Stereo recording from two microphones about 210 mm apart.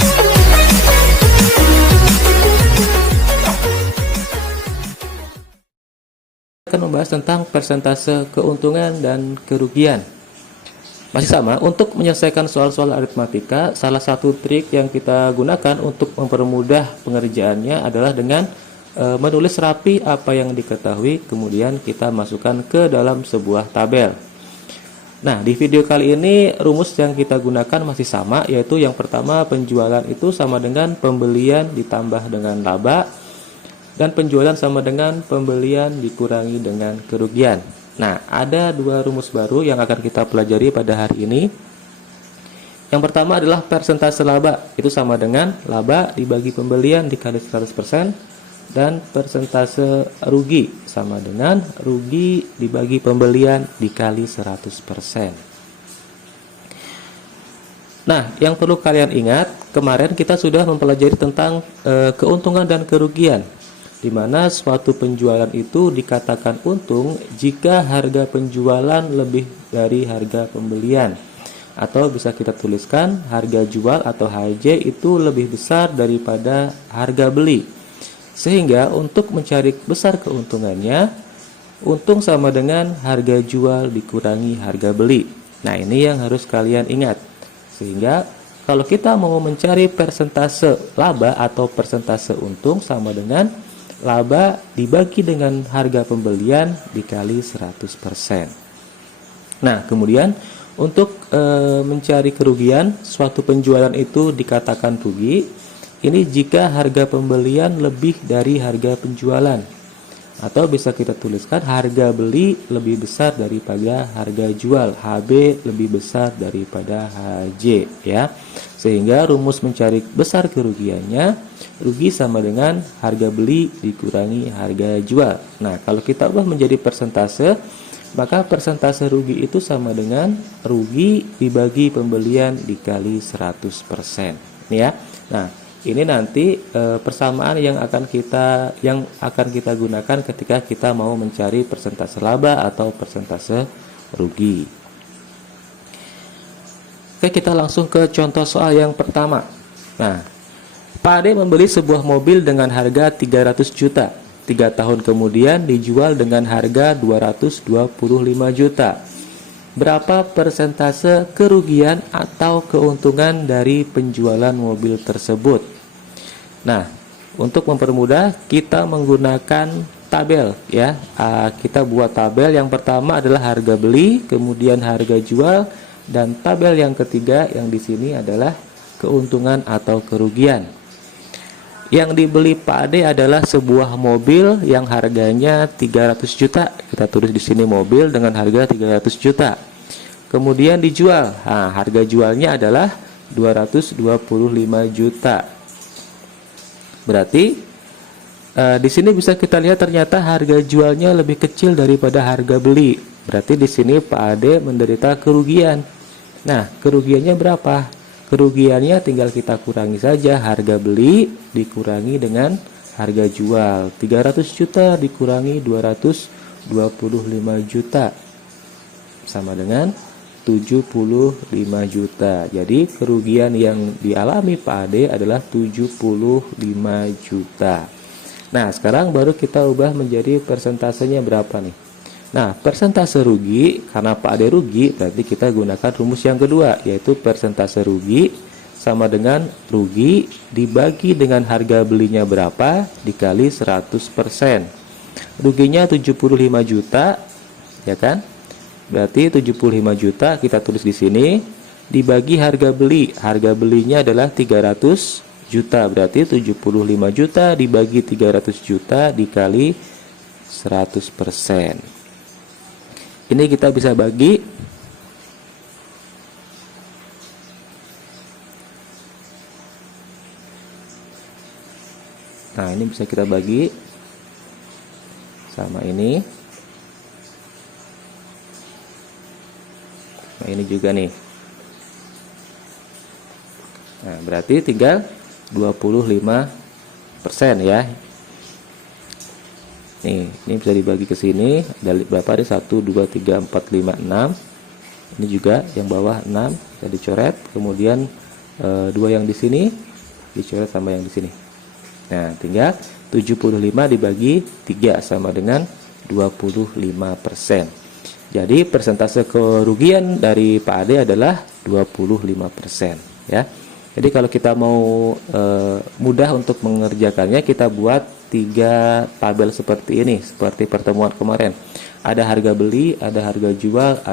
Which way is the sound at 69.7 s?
35° left (ahead or behind).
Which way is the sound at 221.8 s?
45° left (ahead or behind).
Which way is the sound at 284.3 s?
45° left (ahead or behind).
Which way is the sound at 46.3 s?
40° left (ahead or behind).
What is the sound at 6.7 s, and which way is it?
Speech, 40° left (ahead or behind).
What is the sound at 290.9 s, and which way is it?
Speech, 50° left (ahead or behind).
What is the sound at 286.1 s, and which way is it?
Speech, 45° left (ahead or behind).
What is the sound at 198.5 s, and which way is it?
A man's voice, 50° left (ahead or behind).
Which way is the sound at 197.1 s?
50° left (ahead or behind).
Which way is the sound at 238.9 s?
45° left (ahead or behind).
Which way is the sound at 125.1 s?
45° left (ahead or behind).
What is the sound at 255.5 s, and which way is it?
Speech, 45° left (ahead or behind).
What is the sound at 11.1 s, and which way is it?
Speech, 45° left (ahead or behind).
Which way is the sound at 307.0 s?
45° left (ahead or behind).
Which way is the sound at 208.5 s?
50° left (ahead or behind).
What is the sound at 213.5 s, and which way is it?
Speech, 50° left (ahead or behind).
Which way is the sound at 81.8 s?
35° left (ahead or behind).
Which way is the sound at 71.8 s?
40° left (ahead or behind).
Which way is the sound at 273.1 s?
50° left (ahead or behind).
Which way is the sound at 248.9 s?
45° left (ahead or behind).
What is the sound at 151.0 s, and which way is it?
A man's voice, 55° left (ahead or behind).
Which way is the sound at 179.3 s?
50° left (ahead or behind).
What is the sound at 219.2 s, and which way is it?
Speech, 45° left (ahead or behind).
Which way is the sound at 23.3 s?
35° left (ahead or behind).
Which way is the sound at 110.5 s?
35° left (ahead or behind).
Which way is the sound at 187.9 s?
50° left (ahead or behind).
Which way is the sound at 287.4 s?
50° left (ahead or behind).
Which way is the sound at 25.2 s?
40° left (ahead or behind).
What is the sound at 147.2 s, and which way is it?
A man's voice, 40° left (ahead or behind).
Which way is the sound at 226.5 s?
45° left (ahead or behind).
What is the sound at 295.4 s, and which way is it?
Speech, 50° left (ahead or behind).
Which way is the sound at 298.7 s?
45° left (ahead or behind).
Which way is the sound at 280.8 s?
45° left (ahead or behind).